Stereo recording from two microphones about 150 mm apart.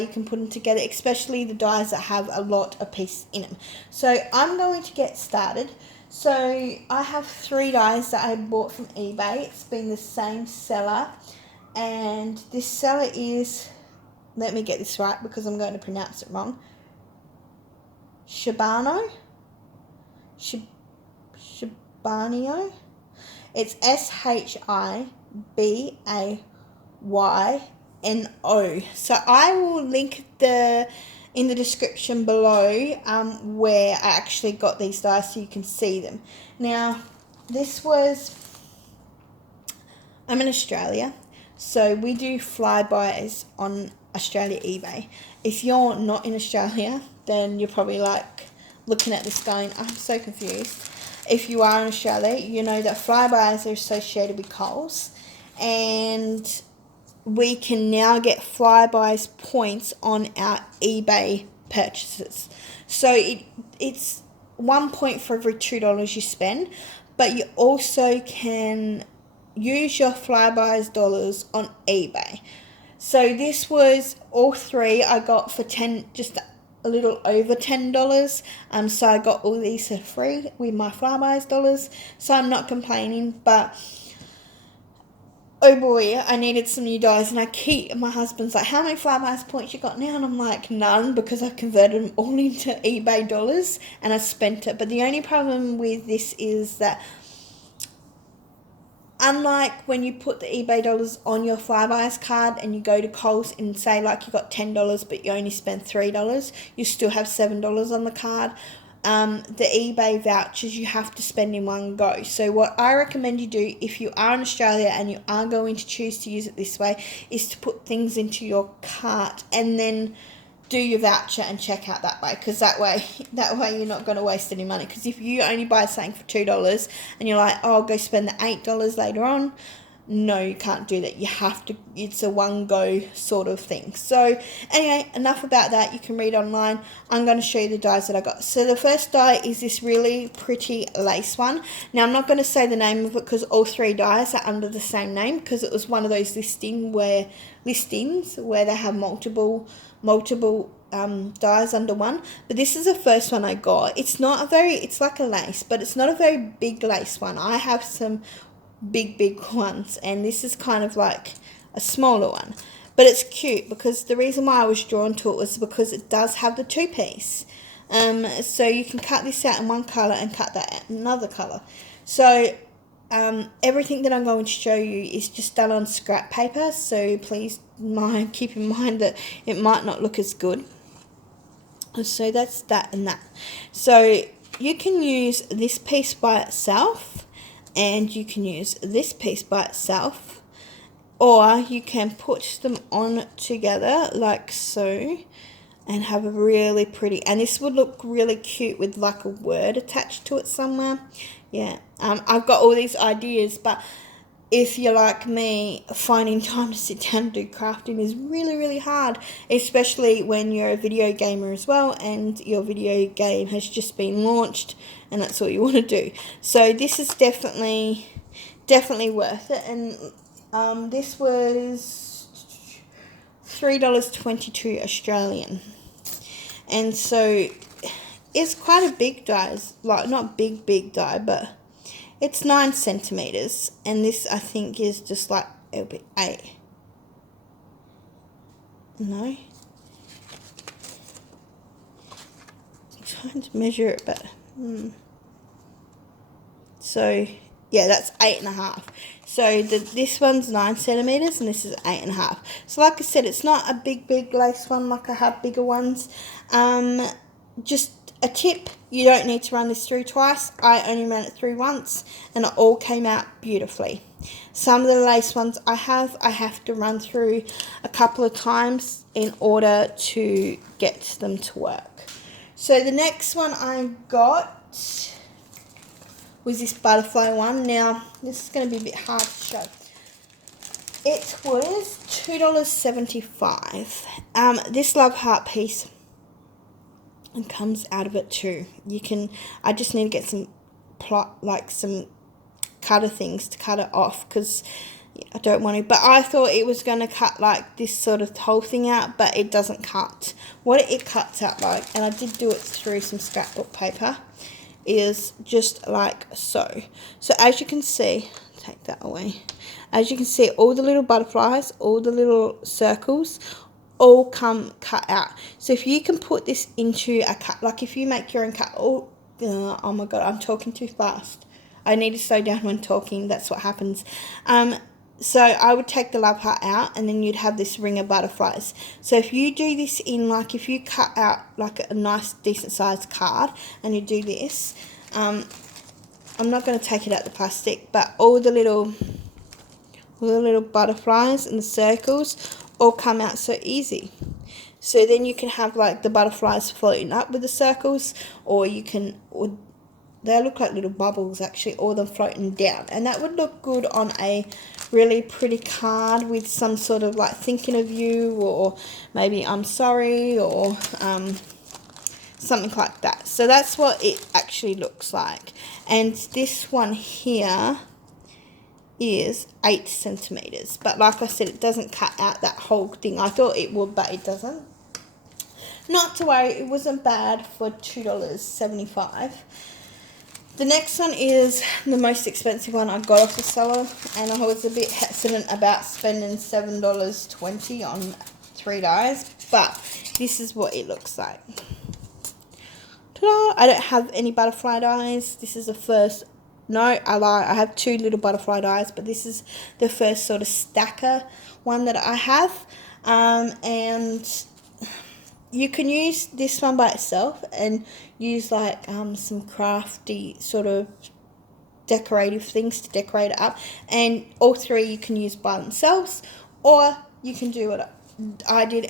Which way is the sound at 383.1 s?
35° left (ahead or behind).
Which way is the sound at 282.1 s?
45° left (ahead or behind).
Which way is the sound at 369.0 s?
55° left (ahead or behind).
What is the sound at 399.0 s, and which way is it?
Speech, 60° left (ahead or behind).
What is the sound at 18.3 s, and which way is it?
A woman's voice, 35° left (ahead or behind).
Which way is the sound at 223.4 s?
55° left (ahead or behind).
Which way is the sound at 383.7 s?
55° left (ahead or behind).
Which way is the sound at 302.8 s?
50° left (ahead or behind).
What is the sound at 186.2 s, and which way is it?
A woman's voice, 50° left (ahead or behind).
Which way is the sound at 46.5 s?
60° left (ahead or behind).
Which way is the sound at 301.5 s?
45° left (ahead or behind).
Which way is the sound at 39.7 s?
60° left (ahead or behind).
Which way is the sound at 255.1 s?
75° left (ahead or behind).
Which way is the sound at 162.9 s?
50° left (ahead or behind).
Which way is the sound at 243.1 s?
50° left (ahead or behind).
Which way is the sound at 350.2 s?
60° left (ahead or behind).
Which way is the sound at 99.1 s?
55° left (ahead or behind).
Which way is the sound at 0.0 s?
60° left (ahead or behind).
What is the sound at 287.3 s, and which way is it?
A woman's voice, 50° left (ahead or behind).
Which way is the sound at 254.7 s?
65° left (ahead or behind).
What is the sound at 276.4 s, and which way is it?
Speech, 50° left (ahead or behind).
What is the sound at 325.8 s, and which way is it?
A woman's voice, 55° left (ahead or behind).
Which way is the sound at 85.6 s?
55° left (ahead or behind).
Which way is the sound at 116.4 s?
55° left (ahead or behind).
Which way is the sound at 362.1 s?
50° left (ahead or behind).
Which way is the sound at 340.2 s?
45° left (ahead or behind).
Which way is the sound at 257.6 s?
50° left (ahead or behind).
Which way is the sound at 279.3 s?
55° left (ahead or behind).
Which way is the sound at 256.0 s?
55° left (ahead or behind).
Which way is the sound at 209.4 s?
60° left (ahead or behind).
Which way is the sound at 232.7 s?
55° left (ahead or behind).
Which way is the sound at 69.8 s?
55° left (ahead or behind).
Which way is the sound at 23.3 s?
40° left (ahead or behind).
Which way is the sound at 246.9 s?
60° left (ahead or behind).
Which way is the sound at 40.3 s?
55° left (ahead or behind).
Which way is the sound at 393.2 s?
45° left (ahead or behind).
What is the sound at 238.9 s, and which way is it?
A woman's voice, 55° left (ahead or behind).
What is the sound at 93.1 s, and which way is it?
A woman's voice, 60° left (ahead or behind).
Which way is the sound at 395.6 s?
50° left (ahead or behind).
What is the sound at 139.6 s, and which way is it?
A woman's voice, 60° left (ahead or behind).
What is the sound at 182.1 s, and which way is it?
A woman's voice, 45° left (ahead or behind).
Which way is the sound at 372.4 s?
55° left (ahead or behind).